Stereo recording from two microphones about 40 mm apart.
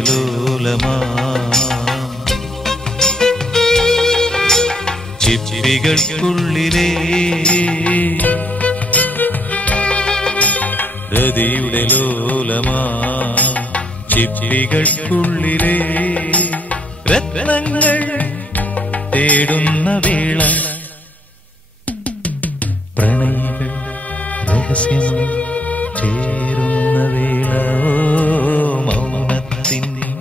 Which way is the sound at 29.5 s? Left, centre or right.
Left.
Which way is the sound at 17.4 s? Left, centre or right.
Left.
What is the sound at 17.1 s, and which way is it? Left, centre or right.
Music, left.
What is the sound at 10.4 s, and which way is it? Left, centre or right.
Music, left.